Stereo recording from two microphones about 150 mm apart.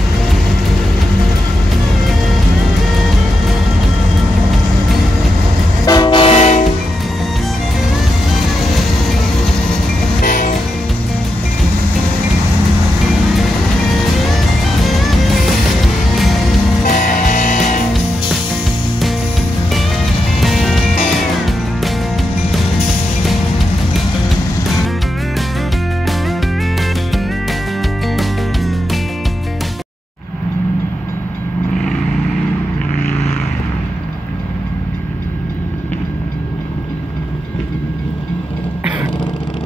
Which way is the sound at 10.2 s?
65° left (ahead or behind).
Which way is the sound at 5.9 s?
30° left (ahead or behind).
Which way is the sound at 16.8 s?
65° left (ahead or behind).